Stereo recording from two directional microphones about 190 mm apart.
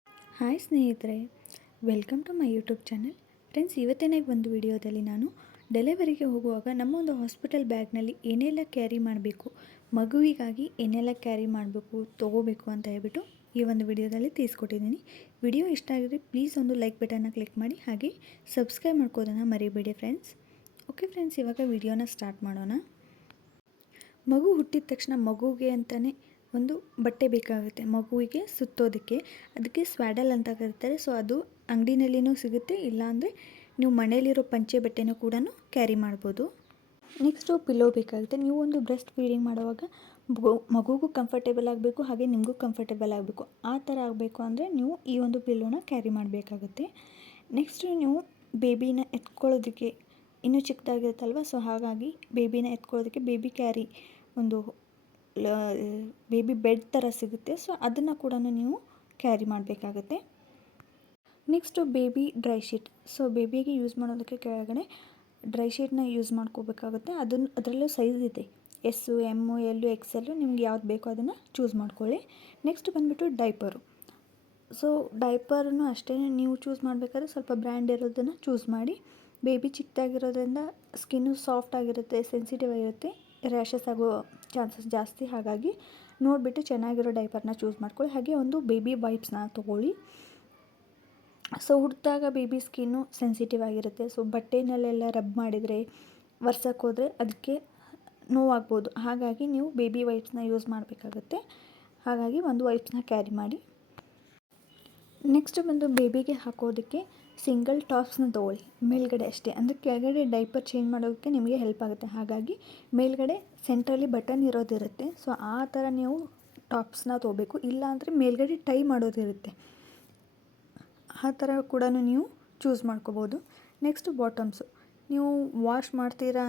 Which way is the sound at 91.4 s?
20° left (ahead or behind).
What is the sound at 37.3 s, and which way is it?
Speech, 20° left (ahead or behind).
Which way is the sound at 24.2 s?
45° left (ahead or behind).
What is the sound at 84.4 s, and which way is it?
A woman's voice, 25° left (ahead or behind).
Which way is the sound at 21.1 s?
45° left (ahead or behind).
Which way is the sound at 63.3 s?
30° left (ahead or behind).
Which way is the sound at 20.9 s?
45° left (ahead or behind).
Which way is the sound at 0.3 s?
45° left (ahead or behind).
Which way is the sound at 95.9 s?
15° left (ahead or behind).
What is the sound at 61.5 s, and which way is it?
Speech, 25° left (ahead or behind).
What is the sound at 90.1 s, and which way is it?
Speech, 15° left (ahead or behind).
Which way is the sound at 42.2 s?
35° left (ahead or behind).